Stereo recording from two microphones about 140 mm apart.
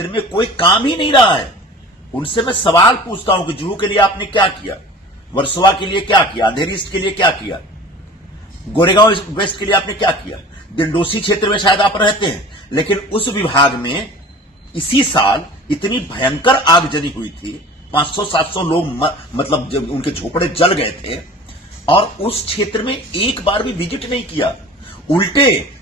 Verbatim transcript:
में कोई काम ही नहीं रहा है। उनसे मैं सवाल पूछता हूं कि जुहू के लिए आपने क्या किया, वर्सोवा के लिए क्या किया, अंधेरी ईस्ट के लिए क्या किया, गोरेगांव वेस्ट के लिए आपने क्या किया। दिंडोसी क्षेत्र में शायद आप रहते हैं, लेकिन उस विभाग में इसी साल इतनी भयंकर आगजनी हुई थी, पांच सौ सात सौ लोग म, मतलब जब उनके झोपड़े जल गए थे, और उस क्षेत्र में एक बार भी विजिट नहीं किया। उल्टे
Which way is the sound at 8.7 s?
35° left (ahead or behind).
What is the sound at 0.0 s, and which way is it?
Speech, 35° left (ahead or behind).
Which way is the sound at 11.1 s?
35° left (ahead or behind).